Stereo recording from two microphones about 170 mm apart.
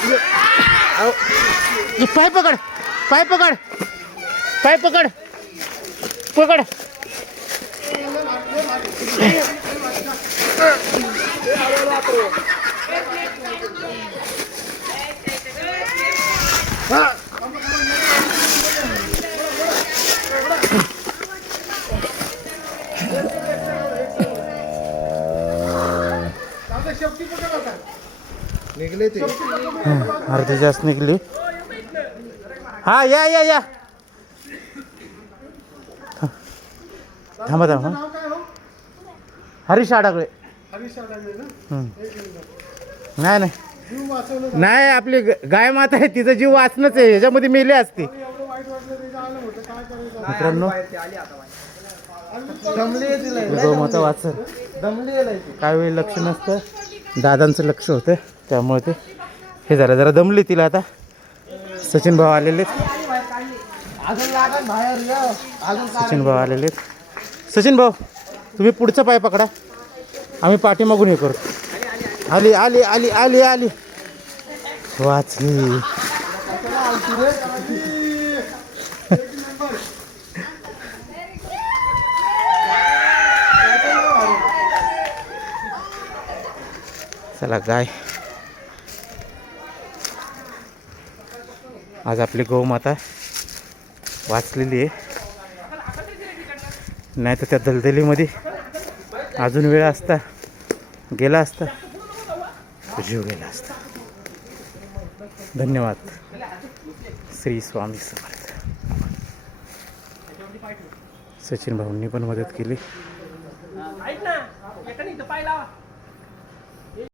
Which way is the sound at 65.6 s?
20° right (ahead or behind).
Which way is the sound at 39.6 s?
20° right (ahead or behind).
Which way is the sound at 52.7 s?
15° right (ahead or behind).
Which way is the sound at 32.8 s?
25° right (ahead or behind).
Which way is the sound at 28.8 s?
65° right (ahead or behind).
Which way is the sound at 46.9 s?
60° right (ahead or behind).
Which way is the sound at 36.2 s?
25° right (ahead or behind).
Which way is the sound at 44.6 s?
75° right (ahead or behind).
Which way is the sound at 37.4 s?
30° right (ahead or behind).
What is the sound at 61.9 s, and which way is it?
A woman's voice, 20° right (ahead or behind).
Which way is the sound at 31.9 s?
60° right (ahead or behind).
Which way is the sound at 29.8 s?
15° right (ahead or behind).